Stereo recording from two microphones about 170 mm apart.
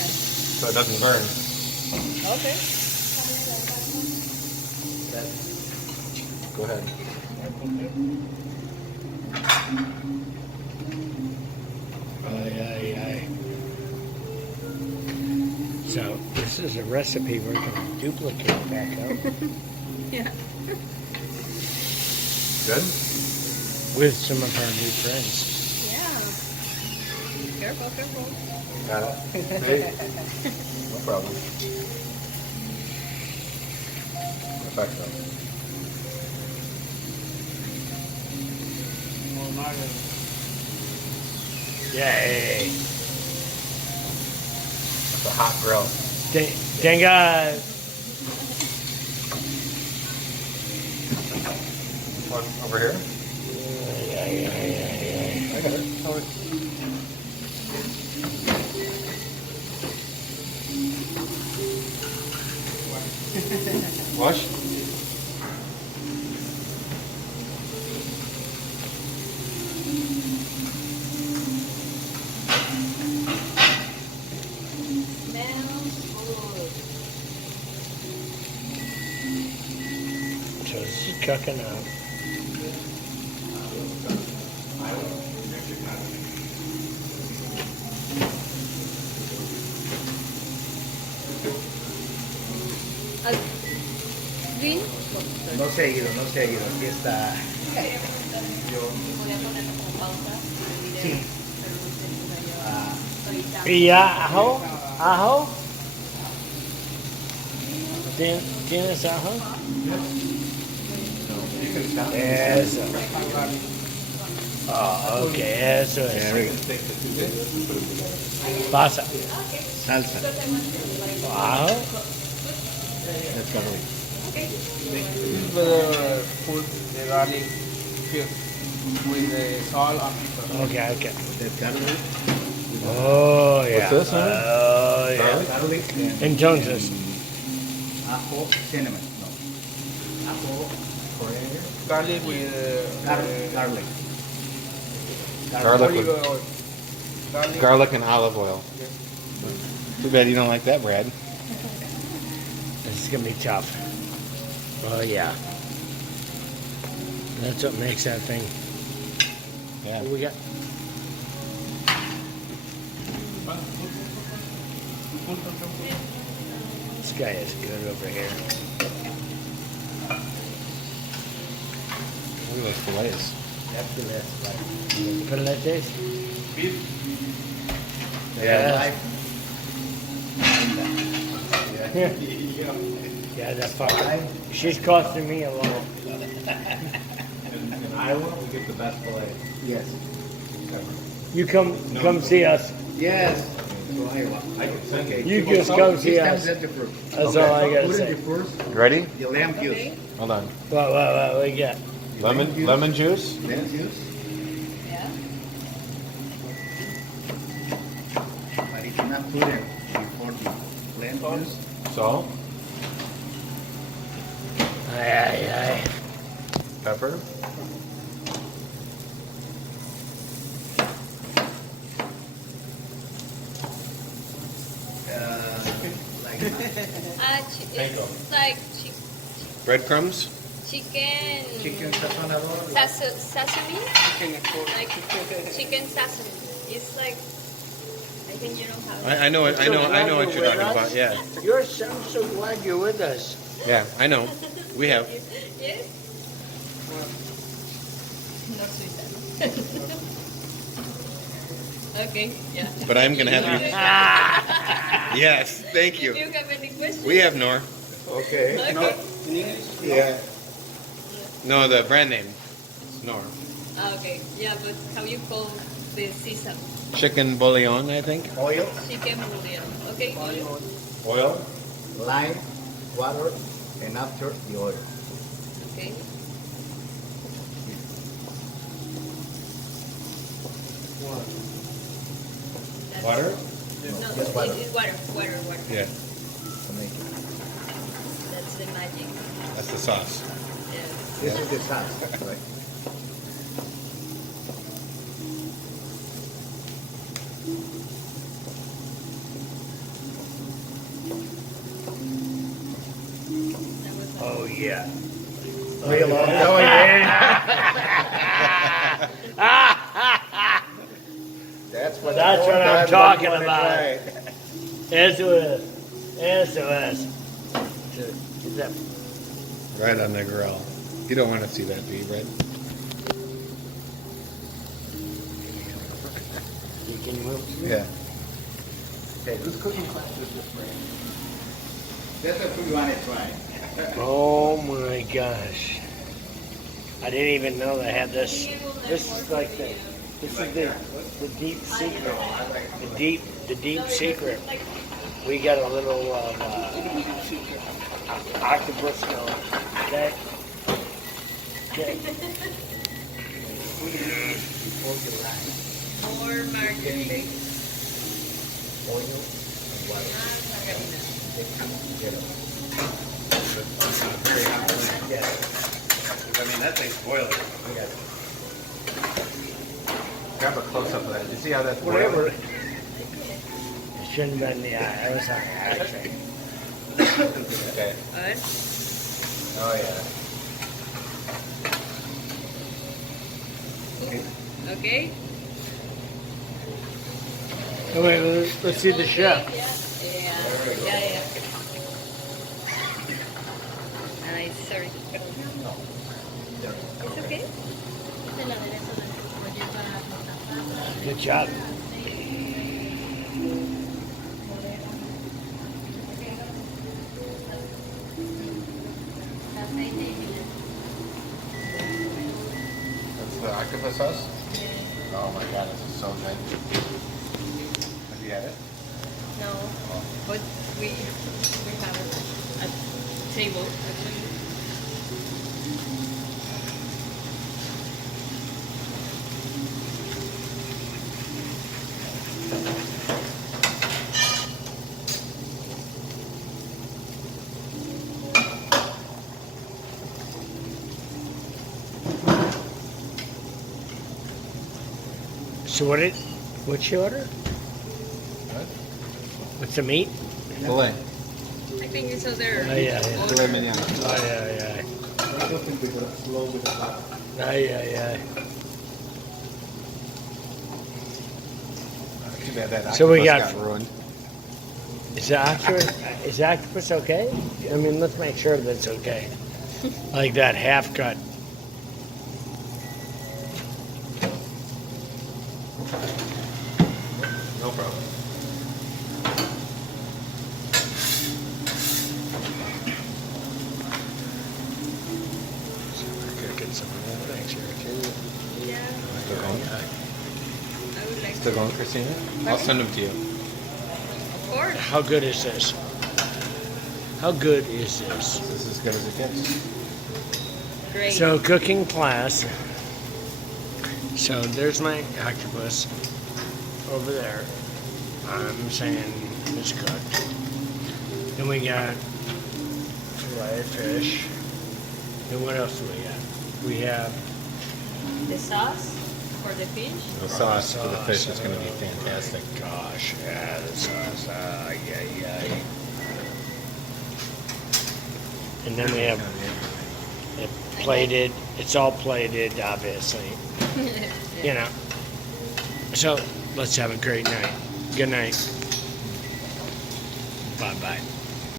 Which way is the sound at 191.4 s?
15° right (ahead or behind).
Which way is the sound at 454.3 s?
5° right (ahead or behind).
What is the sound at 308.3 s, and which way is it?
Goat, centre (ahead or behind).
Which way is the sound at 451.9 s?
70° left (ahead or behind).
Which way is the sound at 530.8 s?
5° right (ahead or behind).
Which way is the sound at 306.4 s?
Centre (ahead or behind).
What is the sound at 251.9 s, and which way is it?
A woman's voice, 60° left (ahead or behind).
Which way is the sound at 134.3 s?
Centre (ahead or behind).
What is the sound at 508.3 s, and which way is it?
A man's voice, centre (ahead or behind).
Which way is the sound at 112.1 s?
5° right (ahead or behind).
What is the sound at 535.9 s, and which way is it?
Speech, centre (ahead or behind).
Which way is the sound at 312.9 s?
Centre (ahead or behind).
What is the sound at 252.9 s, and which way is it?
Speech, 40° right (ahead or behind).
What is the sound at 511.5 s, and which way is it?
A man's voice, 5° right (ahead or behind).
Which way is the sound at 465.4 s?
15° right (ahead or behind).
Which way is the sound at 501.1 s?
15° left (ahead or behind).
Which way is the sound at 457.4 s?
10° right (ahead or behind).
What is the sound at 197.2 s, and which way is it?
A man's voice, 20° right (ahead or behind).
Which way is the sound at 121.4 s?
Centre (ahead or behind).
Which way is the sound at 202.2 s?
35° right (ahead or behind).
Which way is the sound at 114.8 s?
Centre (ahead or behind).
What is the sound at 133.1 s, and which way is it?
Speech, 10° right (ahead or behind).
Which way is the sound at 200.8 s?
10° right (ahead or behind).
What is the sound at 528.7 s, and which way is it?
Speech, centre (ahead or behind).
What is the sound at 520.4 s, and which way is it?
Speech, 40° right (ahead or behind).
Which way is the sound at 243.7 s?
35° right (ahead or behind).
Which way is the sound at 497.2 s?
5° right (ahead or behind).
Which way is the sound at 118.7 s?
Centre (ahead or behind).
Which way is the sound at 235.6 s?
55° left (ahead or behind).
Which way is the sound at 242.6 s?
5° right (ahead or behind).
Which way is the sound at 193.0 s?
55° right (ahead or behind).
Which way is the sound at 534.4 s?
Centre (ahead or behind).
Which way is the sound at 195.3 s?
20° right (ahead or behind).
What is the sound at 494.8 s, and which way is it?
A man's voice, centre (ahead or behind).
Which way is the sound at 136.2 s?
5° right (ahead or behind).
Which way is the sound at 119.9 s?
55° right (ahead or behind).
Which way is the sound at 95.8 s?
65° right (ahead or behind).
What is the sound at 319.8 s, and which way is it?
Speech, 55° right (ahead or behind).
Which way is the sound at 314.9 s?
Centre (ahead or behind).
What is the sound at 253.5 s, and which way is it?
Speech, centre (ahead or behind).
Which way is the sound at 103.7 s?
Centre (ahead or behind).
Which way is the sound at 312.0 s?
10° left (ahead or behind).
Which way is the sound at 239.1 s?
50° right (ahead or behind).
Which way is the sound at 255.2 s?
45° right (ahead or behind).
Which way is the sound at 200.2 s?
35° right (ahead or behind).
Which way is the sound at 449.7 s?
5° left (ahead or behind).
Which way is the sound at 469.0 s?
Centre (ahead or behind).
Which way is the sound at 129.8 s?
25° left (ahead or behind).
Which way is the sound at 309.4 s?
5° right (ahead or behind).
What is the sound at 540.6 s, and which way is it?
Speech, centre (ahead or behind).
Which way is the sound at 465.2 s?
Centre (ahead or behind).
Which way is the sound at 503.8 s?
5° left (ahead or behind).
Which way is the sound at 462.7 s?
5° right (ahead or behind).